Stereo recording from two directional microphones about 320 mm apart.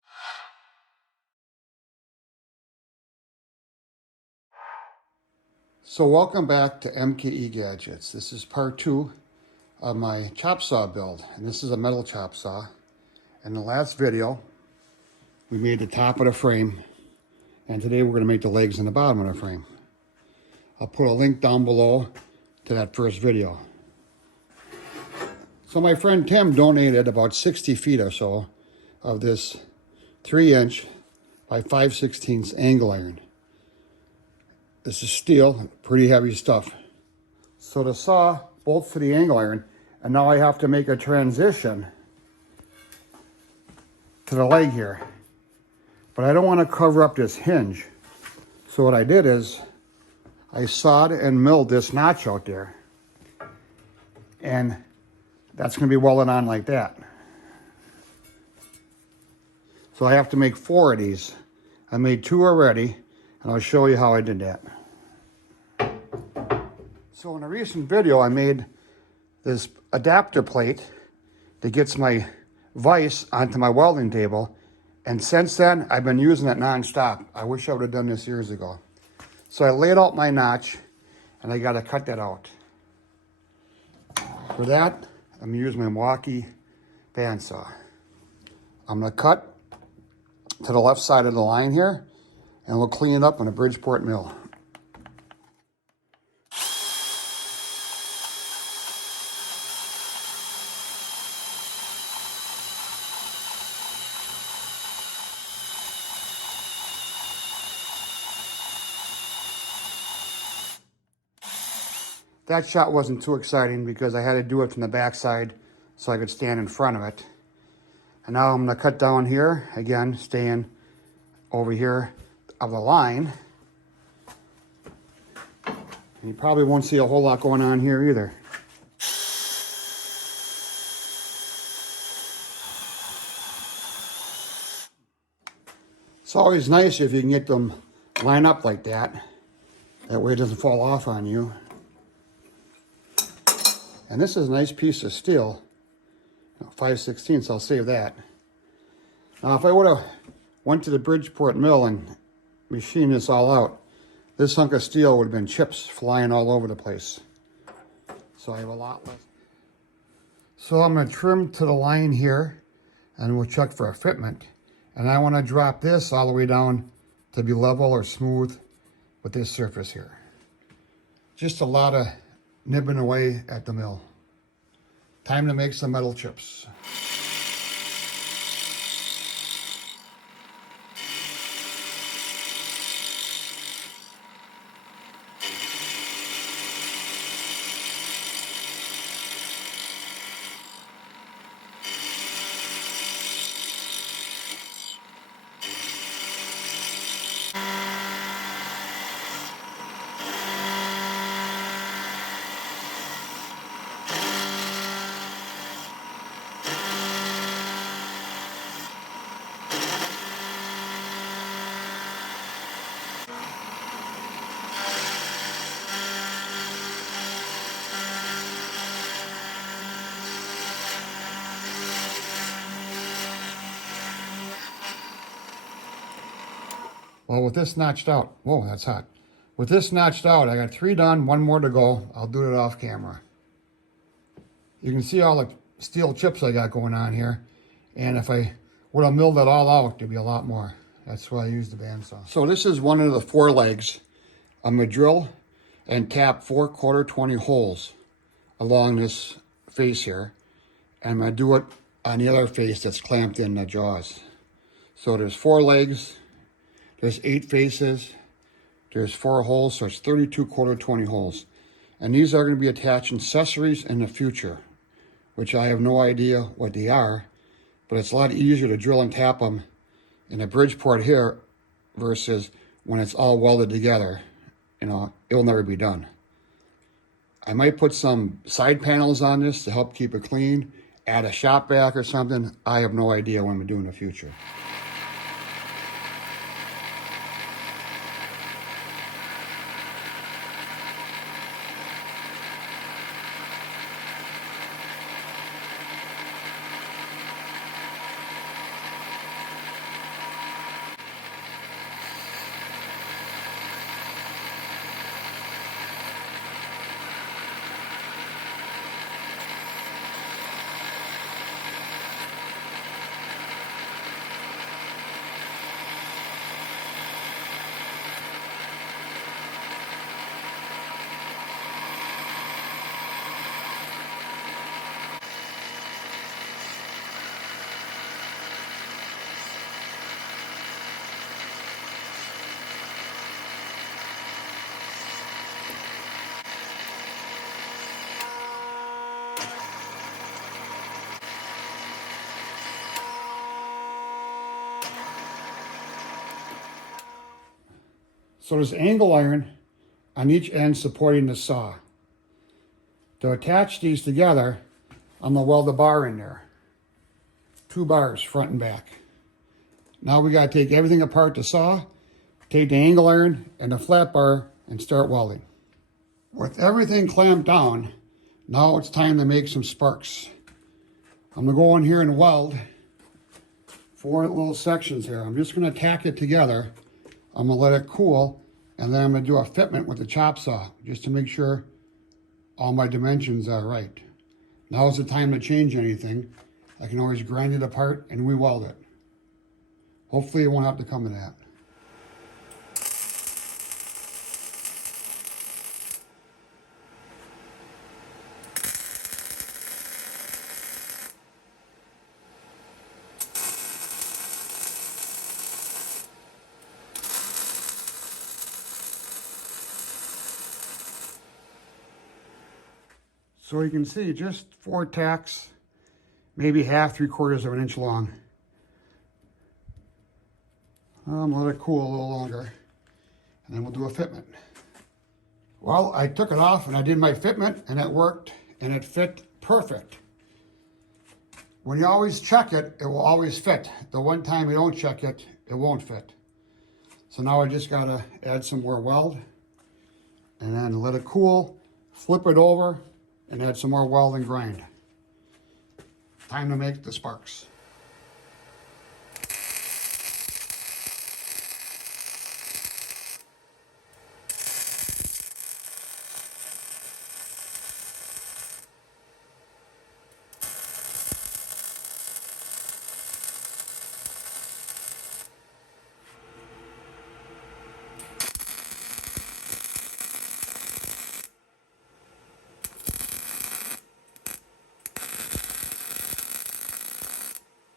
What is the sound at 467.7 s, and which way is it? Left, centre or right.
Coin, centre.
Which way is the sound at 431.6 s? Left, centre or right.
Centre.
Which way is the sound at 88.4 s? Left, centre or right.
Centre.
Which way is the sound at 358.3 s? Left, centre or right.
Centre.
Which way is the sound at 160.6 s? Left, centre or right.
Centre.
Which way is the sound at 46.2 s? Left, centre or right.
Centre.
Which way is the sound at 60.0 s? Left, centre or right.
Centre.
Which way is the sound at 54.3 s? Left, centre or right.
Centre.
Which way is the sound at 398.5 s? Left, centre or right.
Centre.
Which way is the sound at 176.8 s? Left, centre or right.
Centre.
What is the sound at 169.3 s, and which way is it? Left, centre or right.
Speech, centre.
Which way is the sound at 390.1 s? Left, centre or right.
Centre.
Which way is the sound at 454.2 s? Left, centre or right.
Centre.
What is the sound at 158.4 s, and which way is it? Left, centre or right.
Speech, centre.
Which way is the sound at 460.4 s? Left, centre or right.
Centre.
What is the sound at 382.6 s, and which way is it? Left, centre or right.
Speech, centre.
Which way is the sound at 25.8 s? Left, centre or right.
Right.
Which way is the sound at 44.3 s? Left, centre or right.
Centre.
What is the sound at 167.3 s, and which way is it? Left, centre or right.
Speech, centre.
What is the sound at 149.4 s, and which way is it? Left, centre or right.
Speech, centre.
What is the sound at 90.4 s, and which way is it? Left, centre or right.
Speech, centre.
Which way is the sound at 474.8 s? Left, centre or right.
Centre.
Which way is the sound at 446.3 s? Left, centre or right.
Centre.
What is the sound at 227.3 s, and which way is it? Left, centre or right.
Speech, centre.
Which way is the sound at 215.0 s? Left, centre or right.
Centre.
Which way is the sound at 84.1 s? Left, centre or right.
Centre.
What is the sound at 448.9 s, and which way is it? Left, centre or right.
Fireworks, centre.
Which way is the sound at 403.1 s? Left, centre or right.
Centre.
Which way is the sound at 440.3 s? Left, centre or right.
Centre.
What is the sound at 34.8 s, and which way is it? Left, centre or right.
Speech, centre.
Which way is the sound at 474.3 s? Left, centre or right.
Centre.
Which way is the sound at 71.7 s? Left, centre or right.
Centre.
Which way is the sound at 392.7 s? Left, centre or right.
Centre.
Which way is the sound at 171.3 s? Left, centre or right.
Right.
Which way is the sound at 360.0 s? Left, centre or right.
Centre.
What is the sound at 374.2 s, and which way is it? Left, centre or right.
Speech, centre.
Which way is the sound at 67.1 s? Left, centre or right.
Centre.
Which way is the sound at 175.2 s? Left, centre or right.
Centre.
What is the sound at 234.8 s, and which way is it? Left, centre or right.
Speech, centre.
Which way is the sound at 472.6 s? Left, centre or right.
Centre.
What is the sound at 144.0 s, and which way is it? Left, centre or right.
Speech, centre.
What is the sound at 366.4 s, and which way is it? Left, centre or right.
Speech, centre.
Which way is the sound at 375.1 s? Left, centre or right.
Centre.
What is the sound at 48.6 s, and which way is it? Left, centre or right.
Speech, centre.